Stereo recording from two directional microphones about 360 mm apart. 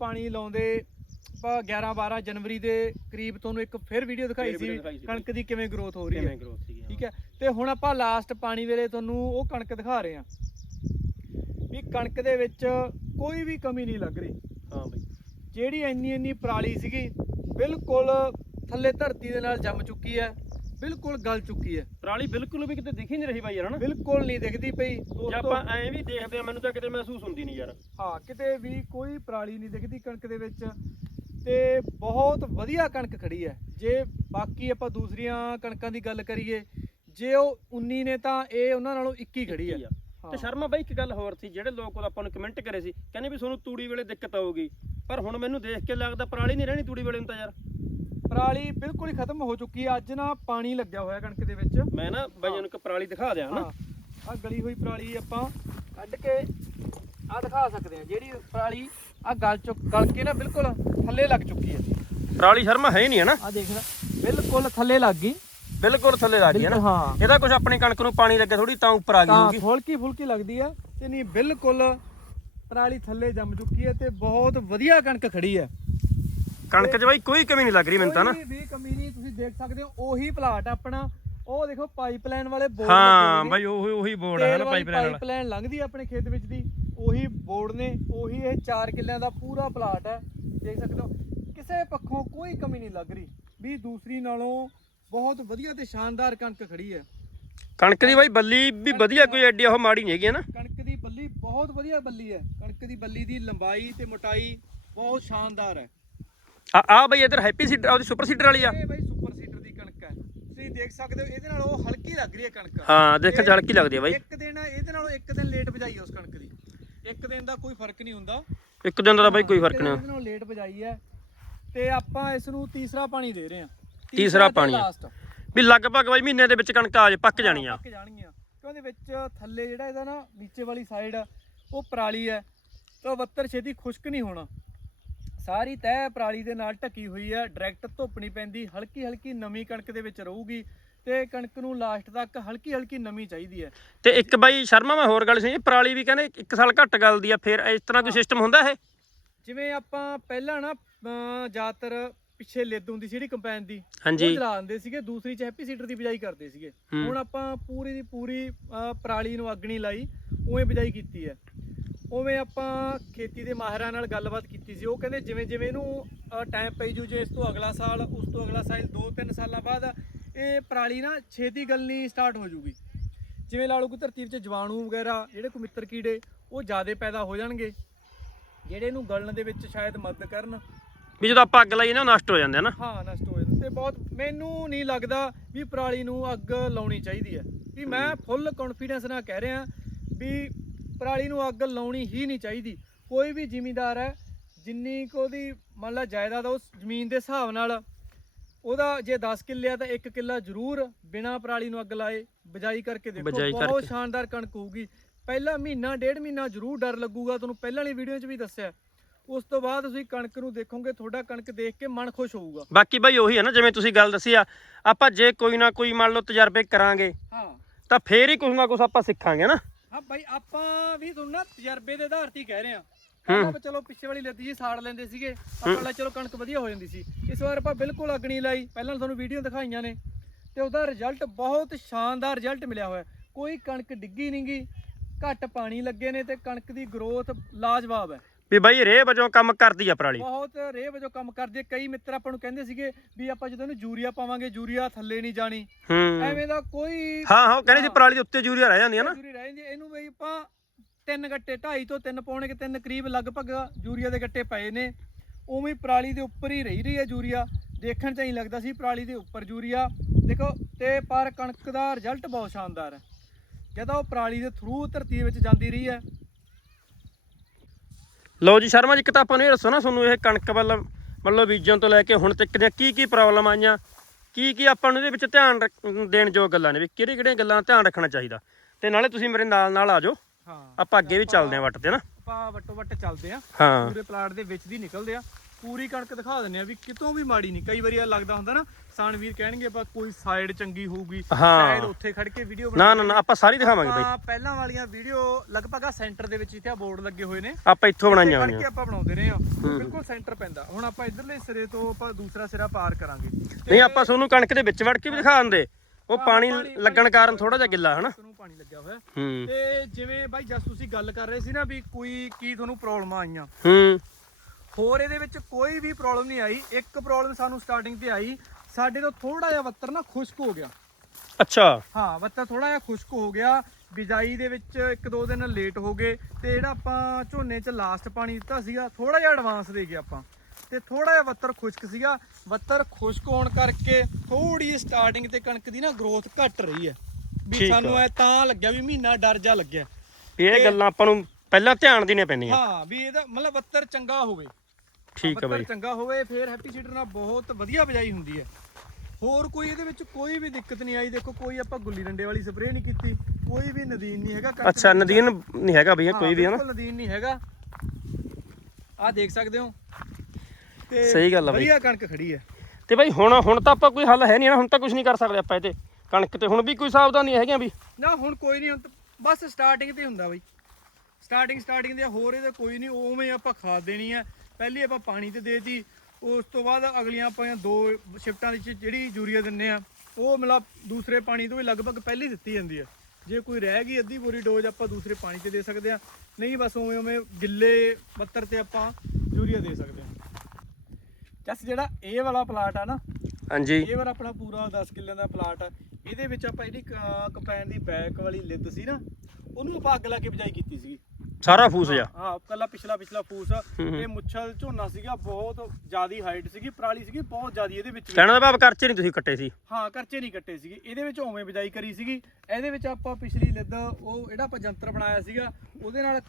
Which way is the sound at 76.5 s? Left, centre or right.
Centre.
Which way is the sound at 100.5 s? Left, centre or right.
Right.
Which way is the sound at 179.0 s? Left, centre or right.
Centre.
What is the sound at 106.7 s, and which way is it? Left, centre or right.
A man's voice, centre.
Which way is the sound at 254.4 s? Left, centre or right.
Centre.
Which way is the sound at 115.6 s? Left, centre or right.
Centre.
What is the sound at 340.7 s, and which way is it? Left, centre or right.
Speech, centre.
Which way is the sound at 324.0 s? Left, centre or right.
Centre.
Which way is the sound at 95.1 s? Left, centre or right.
Right.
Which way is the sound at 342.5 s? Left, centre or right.
Right.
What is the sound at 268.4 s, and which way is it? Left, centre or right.
Speech, centre.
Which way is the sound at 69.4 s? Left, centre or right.
Centre.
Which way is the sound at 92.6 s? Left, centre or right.
Centre.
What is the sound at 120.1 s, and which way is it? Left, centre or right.
A man's voice, right.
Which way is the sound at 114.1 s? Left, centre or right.
Centre.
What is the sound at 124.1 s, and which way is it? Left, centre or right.
Speech, centre.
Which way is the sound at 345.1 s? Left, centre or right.
Centre.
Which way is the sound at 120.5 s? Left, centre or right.
Centre.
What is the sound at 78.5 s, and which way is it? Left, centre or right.
Speech, centre.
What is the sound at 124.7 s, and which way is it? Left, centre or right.
A man's voice, centre.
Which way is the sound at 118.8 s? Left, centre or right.
Centre.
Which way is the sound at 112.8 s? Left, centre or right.
Centre.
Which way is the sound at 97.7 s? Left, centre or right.
Centre.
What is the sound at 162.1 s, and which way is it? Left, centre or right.
Speech, centre.